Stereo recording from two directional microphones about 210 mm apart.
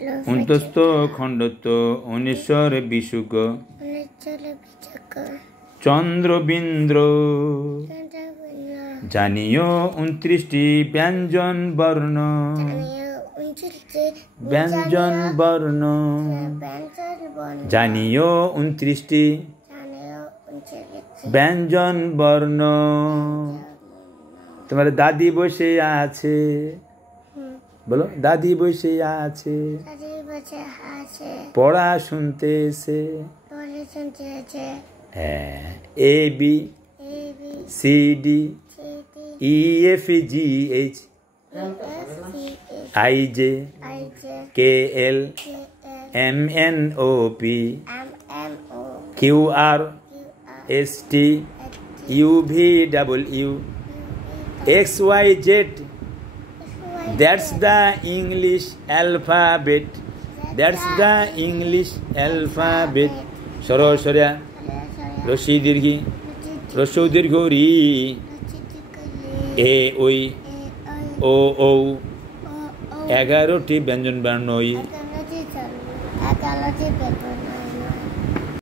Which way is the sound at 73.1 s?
25° right (ahead or behind).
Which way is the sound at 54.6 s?
15° right (ahead or behind).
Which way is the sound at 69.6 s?
25° right (ahead or behind).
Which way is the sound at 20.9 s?
10° right (ahead or behind).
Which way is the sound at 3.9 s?
60° right (ahead or behind).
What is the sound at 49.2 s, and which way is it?
A child's voice, 10° right (ahead or behind).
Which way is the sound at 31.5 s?
15° right (ahead or behind).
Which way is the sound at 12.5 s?
55° right (ahead or behind).